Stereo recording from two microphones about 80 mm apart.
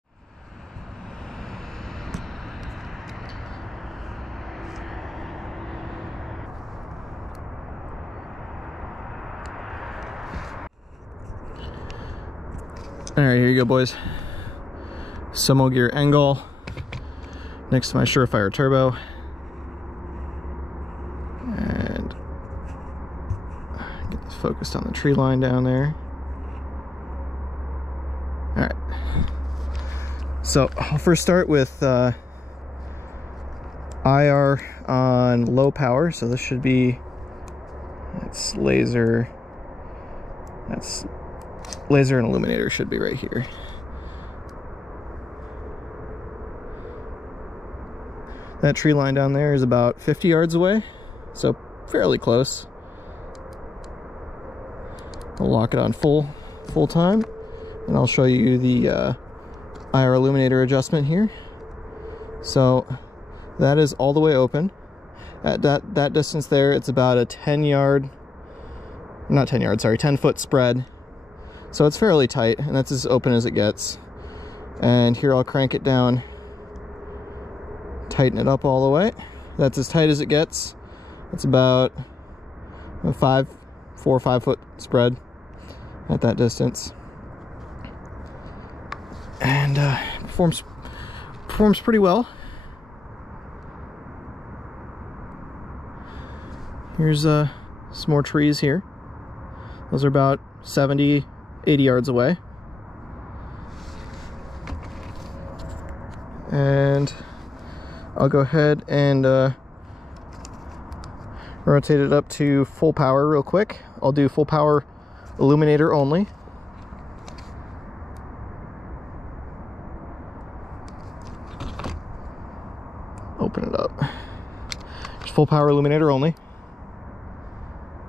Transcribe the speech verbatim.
All right, here you go, boys. Sumo Gear Engel next to my Surefire Turbo. And get this focused on the tree line down there. All right. So I'll first start with uh, I R on low power. So this should be, that's laser, that's laser and illuminator should be right here. That tree line down there is about fifty yards away, so fairly close. I'll lock it on full full time, and I'll show you the uh, I R illuminator adjustment here. So that is all the way open. At that, that distance there, it's about a ten yard, not ten yards, sorry, ten foot spread. So it's fairly tight, and that's as open as it gets. And here I'll crank it down, tighten it up all the way. That's as tight as it gets. It's about a five, four or five foot spread at that distance. And uh, performs, performs pretty well. Here's uh, some more trees here. Those are about seventy, eighty yards away. And I'll go ahead and uh, rotate it up to full power real quick. I'll do full power illuminator only. Open it up. Just full power illuminator only.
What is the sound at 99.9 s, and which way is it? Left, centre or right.
Speech, left.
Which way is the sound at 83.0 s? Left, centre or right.
Left.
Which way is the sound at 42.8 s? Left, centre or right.
Left.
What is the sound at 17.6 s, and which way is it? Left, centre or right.
Speech, left.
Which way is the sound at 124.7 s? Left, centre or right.
Centre.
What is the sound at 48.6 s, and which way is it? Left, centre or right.
Speech, left.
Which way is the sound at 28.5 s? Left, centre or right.
Left.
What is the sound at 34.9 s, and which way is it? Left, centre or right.
Speech, left.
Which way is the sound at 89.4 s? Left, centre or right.
Left.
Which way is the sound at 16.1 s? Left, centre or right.
Right.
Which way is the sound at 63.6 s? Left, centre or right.
Left.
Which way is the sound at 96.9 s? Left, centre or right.
Left.